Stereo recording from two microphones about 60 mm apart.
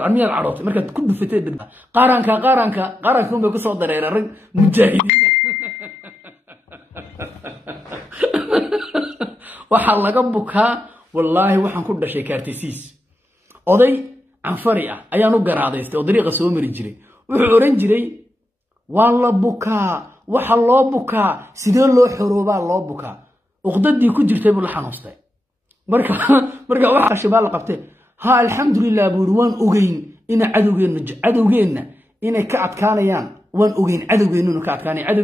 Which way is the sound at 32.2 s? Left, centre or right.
Right.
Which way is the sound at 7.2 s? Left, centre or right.
Right.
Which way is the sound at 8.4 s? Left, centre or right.
Right.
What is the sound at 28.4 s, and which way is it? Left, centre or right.
A man's voice, right.